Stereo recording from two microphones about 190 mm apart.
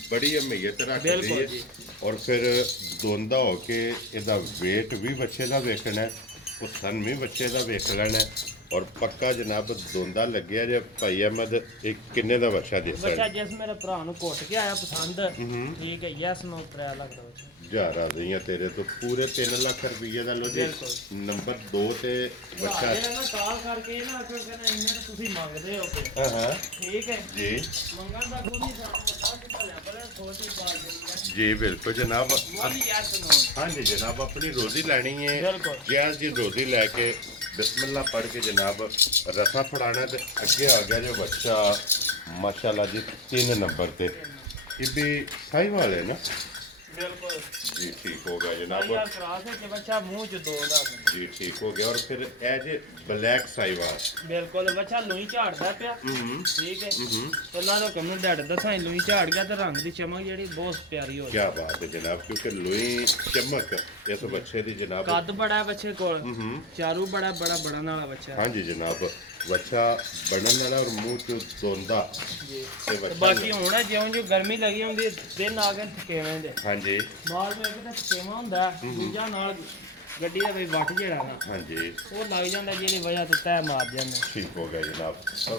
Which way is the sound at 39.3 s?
35° left (ahead or behind).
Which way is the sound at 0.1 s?
55° left (ahead or behind).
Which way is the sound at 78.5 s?
20° left (ahead or behind).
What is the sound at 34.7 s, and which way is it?
Speech, 40° right (ahead or behind).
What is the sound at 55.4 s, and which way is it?
Speech, 45° right (ahead or behind).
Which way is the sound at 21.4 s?
60° left (ahead or behind).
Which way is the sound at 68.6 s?
30° left (ahead or behind).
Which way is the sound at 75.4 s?
25° right (ahead or behind).